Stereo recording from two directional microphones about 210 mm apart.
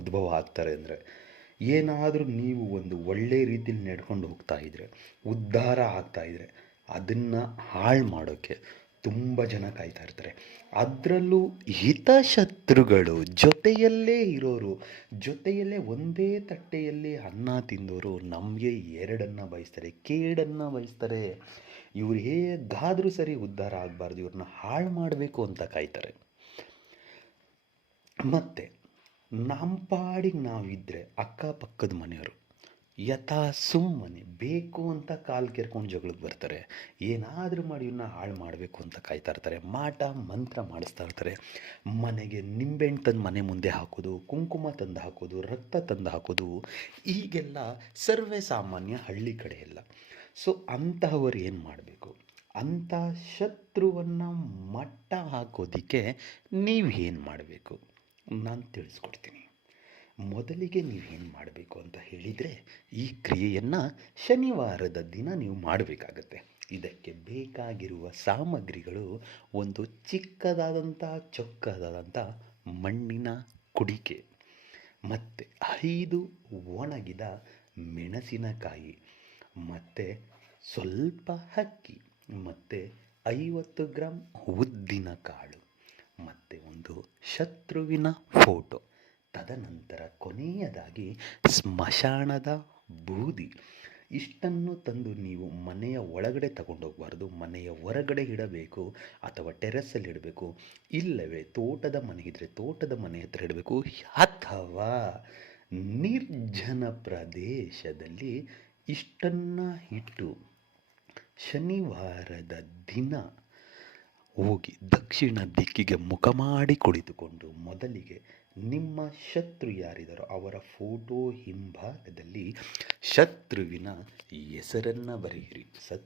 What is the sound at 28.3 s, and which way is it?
Speech, 40° right (ahead or behind).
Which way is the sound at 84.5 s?
55° right (ahead or behind).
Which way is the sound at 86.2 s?
45° right (ahead or behind).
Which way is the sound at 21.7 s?
30° right (ahead or behind).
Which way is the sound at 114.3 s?
40° right (ahead or behind).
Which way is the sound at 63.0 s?
40° right (ahead or behind).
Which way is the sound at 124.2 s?
25° right (ahead or behind).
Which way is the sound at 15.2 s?
50° right (ahead or behind).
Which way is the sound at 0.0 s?
40° right (ahead or behind).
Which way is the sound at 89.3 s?
45° right (ahead or behind).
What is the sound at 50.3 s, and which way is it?
Speech, 35° right (ahead or behind).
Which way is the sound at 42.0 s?
45° right (ahead or behind).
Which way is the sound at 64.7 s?
50° right (ahead or behind).